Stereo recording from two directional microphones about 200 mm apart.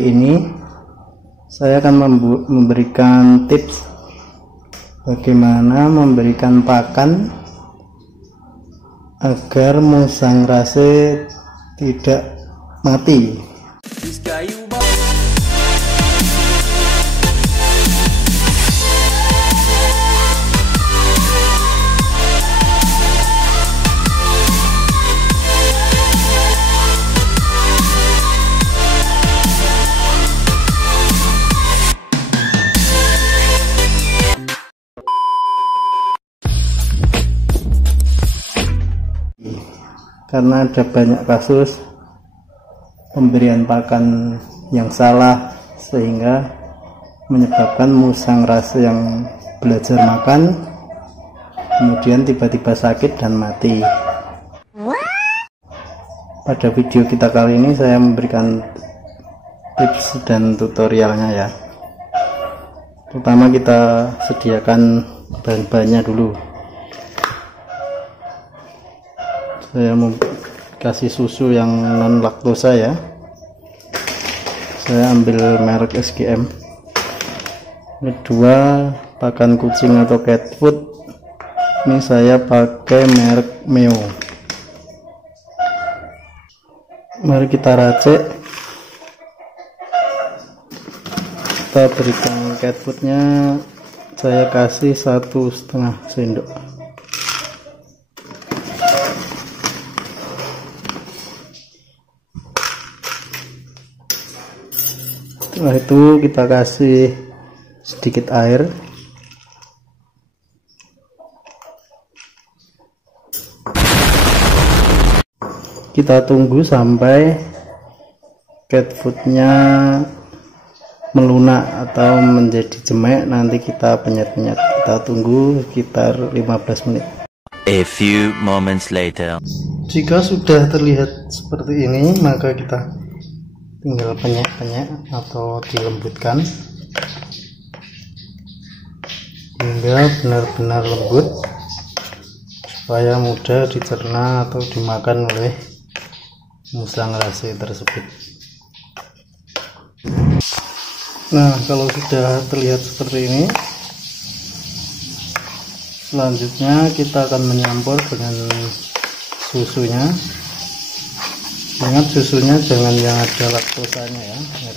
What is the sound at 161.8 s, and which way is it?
Cricket, centre (ahead or behind).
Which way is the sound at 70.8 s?
5° right (ahead or behind).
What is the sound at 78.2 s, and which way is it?
Speech, centre (ahead or behind).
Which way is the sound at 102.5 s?
Centre (ahead or behind).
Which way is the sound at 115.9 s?
10° right (ahead or behind).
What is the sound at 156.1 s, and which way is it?
Cricket, centre (ahead or behind).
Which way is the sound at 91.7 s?
10° right (ahead or behind).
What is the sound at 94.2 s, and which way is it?
Speech, 5° right (ahead or behind).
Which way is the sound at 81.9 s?
Centre (ahead or behind).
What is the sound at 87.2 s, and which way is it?
A man's voice, 5° right (ahead or behind).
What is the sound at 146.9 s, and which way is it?
Cricket, centre (ahead or behind).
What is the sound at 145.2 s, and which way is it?
Speech, 10° right (ahead or behind).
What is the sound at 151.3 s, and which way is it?
Cricket, centre (ahead or behind).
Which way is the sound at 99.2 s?
15° left (ahead or behind).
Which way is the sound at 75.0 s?
5° right (ahead or behind).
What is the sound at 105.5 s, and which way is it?
Speech, 5° right (ahead or behind).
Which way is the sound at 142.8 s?
Centre (ahead or behind).